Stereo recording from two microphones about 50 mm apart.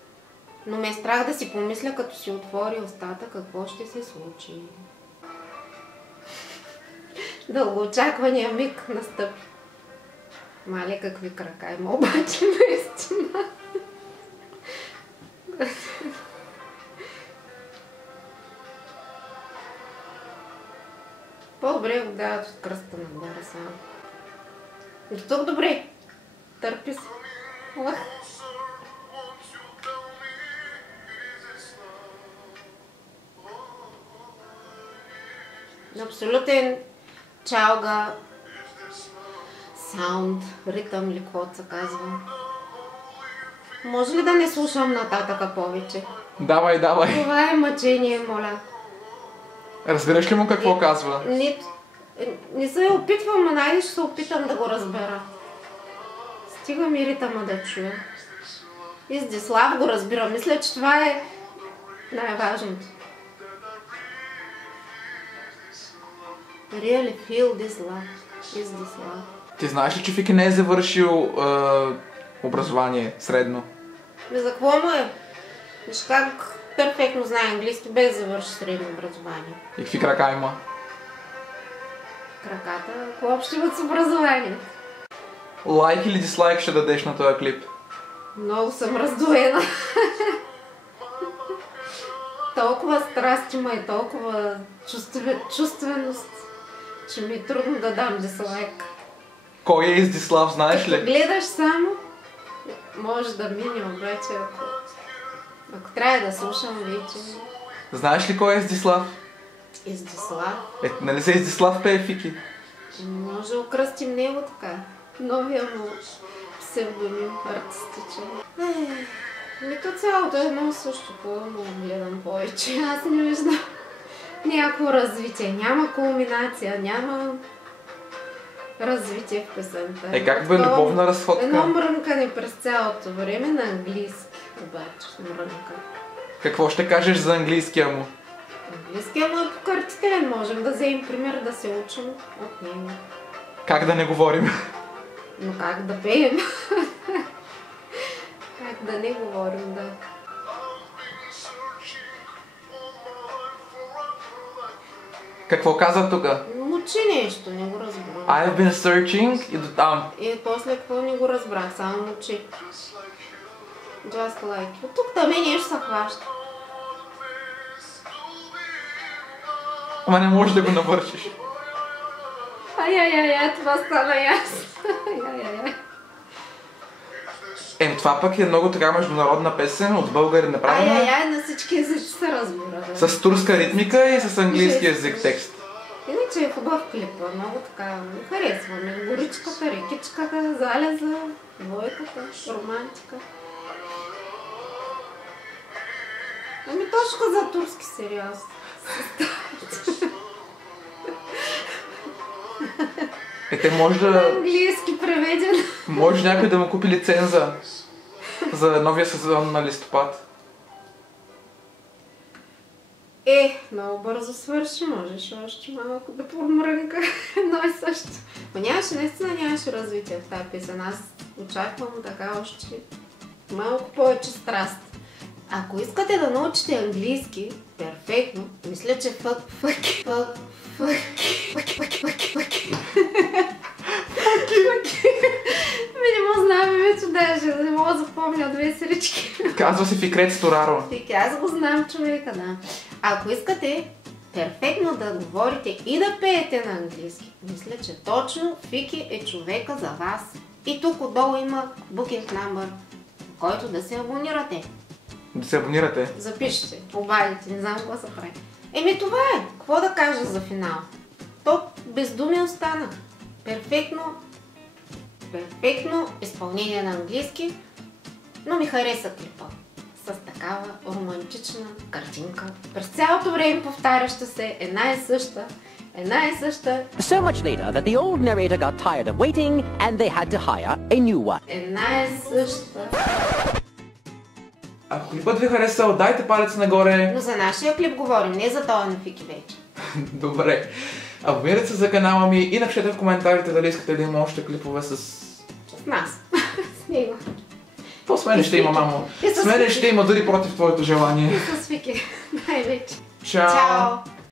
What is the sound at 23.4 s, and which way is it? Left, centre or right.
Music, centre.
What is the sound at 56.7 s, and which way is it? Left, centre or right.
Speech, centre.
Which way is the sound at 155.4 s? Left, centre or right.
Centre.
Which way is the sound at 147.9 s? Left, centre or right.
Centre.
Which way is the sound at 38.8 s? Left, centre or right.
Centre.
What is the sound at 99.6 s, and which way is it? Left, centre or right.
A woman's voice, centre.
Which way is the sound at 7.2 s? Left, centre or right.
Centre.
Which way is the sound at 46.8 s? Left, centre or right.
Centre.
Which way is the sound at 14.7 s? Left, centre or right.
Centre.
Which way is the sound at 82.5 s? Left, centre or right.
Centre.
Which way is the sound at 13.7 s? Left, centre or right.
Centre.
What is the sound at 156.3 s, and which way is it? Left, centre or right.
Speech, centre.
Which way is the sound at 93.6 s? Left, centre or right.
Centre.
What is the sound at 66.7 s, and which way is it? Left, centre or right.
Speech, centre.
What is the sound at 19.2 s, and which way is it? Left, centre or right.
Music, centre.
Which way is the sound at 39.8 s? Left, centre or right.
Centre.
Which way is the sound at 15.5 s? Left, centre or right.
Centre.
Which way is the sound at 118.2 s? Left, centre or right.
Centre.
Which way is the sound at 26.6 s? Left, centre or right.
Centre.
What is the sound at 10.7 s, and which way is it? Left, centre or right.
Speech, centre.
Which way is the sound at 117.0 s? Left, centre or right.
Centre.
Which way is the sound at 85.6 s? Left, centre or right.
Centre.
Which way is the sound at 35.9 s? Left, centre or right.
Centre.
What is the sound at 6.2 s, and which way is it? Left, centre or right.
Train, centre.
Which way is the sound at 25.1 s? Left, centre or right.
Centre.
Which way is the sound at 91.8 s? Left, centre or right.
Centre.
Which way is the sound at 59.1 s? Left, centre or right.
Centre.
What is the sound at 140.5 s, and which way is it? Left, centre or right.
Speech, centre.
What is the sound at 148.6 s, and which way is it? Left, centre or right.
Speech, centre.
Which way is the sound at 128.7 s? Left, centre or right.
Centre.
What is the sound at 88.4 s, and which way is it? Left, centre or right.
A woman's voice, centre.